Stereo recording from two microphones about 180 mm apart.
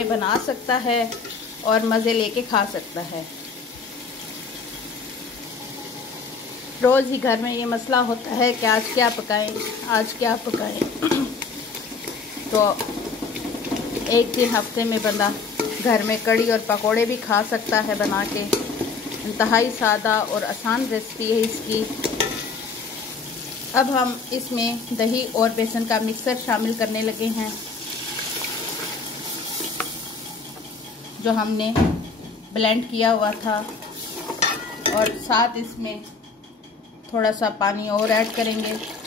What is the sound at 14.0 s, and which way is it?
A woman's voice, 15° left (ahead or behind).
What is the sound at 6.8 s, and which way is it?
A woman's voice, 10° left (ahead or behind).